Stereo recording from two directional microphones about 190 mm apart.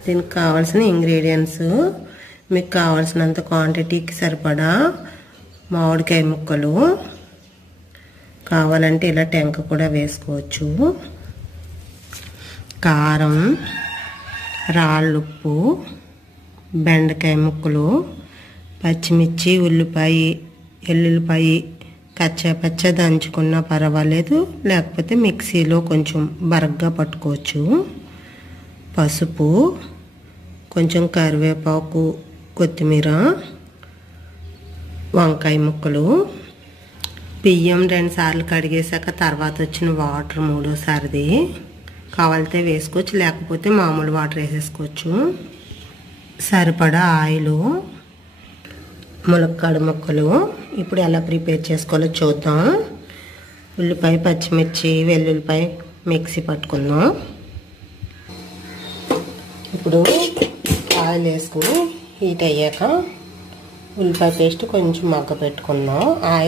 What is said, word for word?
దీనికి కావాల్సిన ఇంగ్రీడియంట్స్ మీకు కావాల్సినంత క్వాంటిటీకి సరిపడా మామిడికాయ ముక్కలు, కావాలంటే ఇలా టెంక కూడా వేసుకోవచ్చు, కారం, రాళ్ళుప్పు, బెండకాయ ముక్కలు, పచ్చిమిర్చి, ఉల్లిపాయ, ఎల్లుల్లిపాయ కచ్చా పచ్చా దంచుకున్నా పర్వాలేదు, లేకపోతే మిక్సీలో కొంచెం బరగ్గా పట్టుకోవచ్చు, పసుపు, కొంచెం కరివేపాకు, కొత్తిమీర, వంకాయ ముక్కలు, బియ్యం రెండు సార్లు కడిగేసాక తర్వాత వచ్చిన వాటర్ మూడోసారిది, కావాలితే వేసుకోవచ్చు, లేకపోతే మామూలు వాటర్ వేసేసుకోవచ్చు, సరిపడా ఆయిలు, ములక్కాడ ముక్కలు. ఇప్పుడు ఎలా ప్రిపేర్ చేసుకోవాలో చూద్దాం. ఉల్లిపాయ, పచ్చిమిర్చి, వెల్లుల్లిపాయ మిక్సీ పట్టుకుందాం. ఇప్పుడు ఆయిల్ వేసుకుని హీట్ అయ్యాక ఉల్లిపాయ పేస్ట్ కొంచెం మగ్గ పెట్టుకుందాం. ఆయిల్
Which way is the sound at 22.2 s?
Centre (ahead or behind).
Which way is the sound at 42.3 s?
5° right (ahead or behind).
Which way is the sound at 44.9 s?
Centre (ahead or behind).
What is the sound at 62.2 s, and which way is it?
Speech, 30° right (ahead or behind).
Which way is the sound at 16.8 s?
5° left (ahead or behind).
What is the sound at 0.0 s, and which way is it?
Speech, 5° left (ahead or behind).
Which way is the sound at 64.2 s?
25° right (ahead or behind).